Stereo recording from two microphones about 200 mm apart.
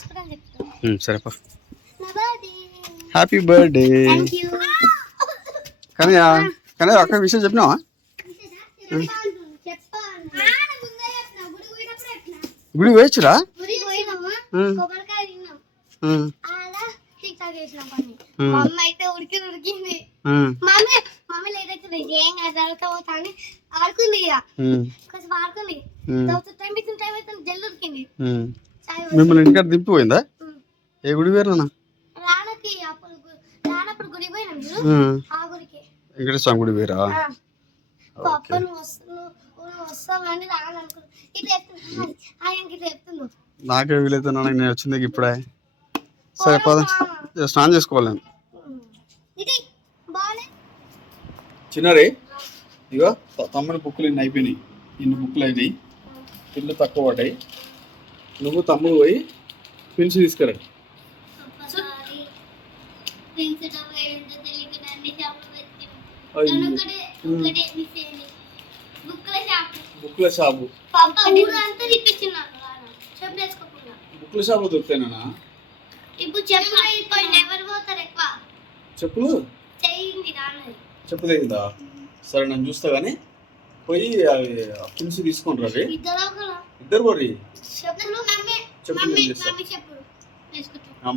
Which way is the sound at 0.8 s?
5° right (ahead or behind).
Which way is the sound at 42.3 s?
25° right (ahead or behind).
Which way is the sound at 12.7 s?
5° right (ahead or behind).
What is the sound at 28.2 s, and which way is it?
A woman's voice, 5° right (ahead or behind).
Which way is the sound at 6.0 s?
5° right (ahead or behind).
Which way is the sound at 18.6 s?
25° right (ahead or behind).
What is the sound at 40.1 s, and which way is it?
A woman's voice, 25° right (ahead or behind).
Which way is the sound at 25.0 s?
25° right (ahead or behind).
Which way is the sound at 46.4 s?
5° right (ahead or behind).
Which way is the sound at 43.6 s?
10° right (ahead or behind).